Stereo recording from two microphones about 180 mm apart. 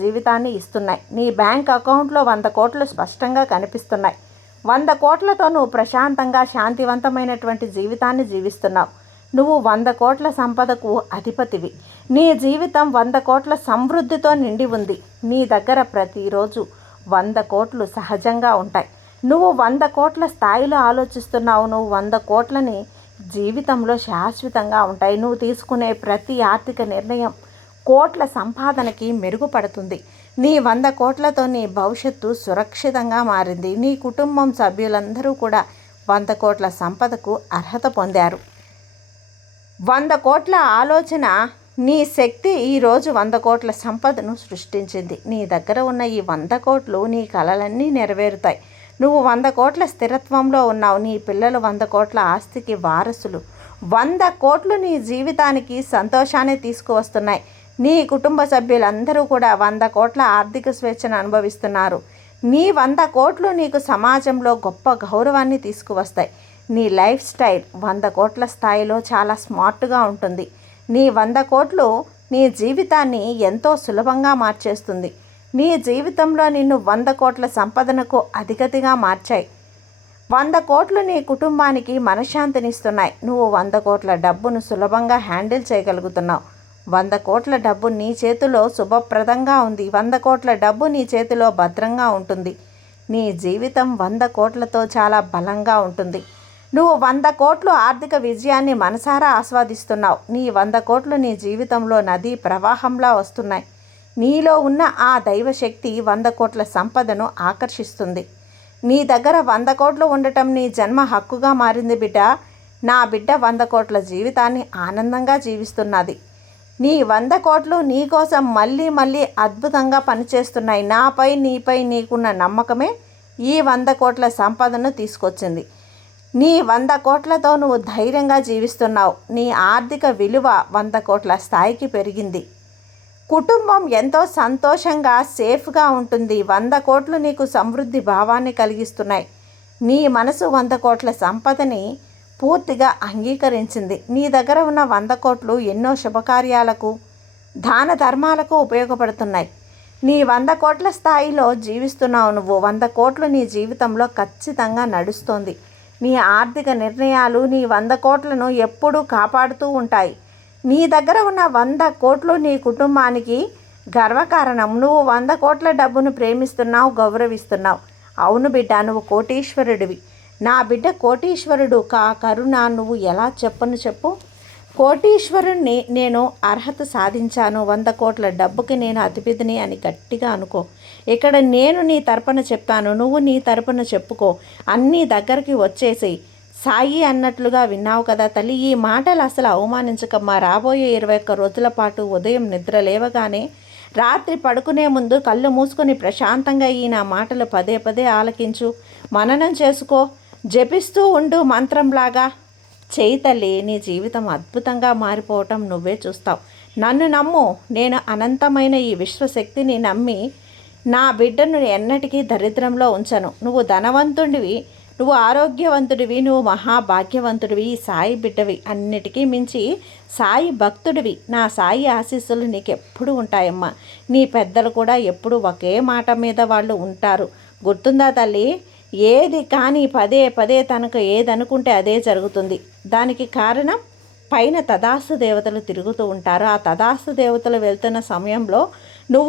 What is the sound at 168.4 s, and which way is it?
Speech, 10° right (ahead or behind).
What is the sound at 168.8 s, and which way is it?
Speech, 15° left (ahead or behind).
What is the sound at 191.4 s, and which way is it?
Speech, 25° left (ahead or behind).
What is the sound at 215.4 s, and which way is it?
A woman's voice, 25° left (ahead or behind).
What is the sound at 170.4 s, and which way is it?
Speech, 20° left (ahead or behind).